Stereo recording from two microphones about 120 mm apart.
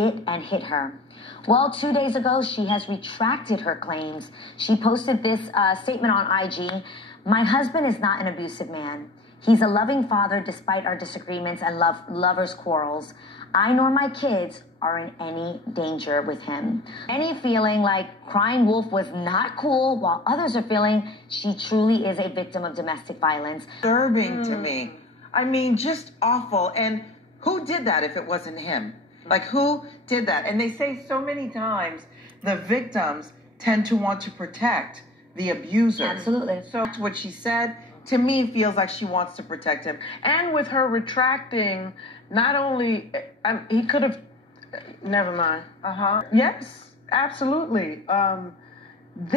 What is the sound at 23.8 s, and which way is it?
A woman's voice, 65° left (ahead or behind).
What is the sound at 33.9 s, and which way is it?
Speech, 20° right (ahead or behind).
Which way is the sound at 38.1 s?
50° left (ahead or behind).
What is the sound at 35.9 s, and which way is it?
Speech, 10° right (ahead or behind).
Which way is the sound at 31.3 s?
35° right (ahead or behind).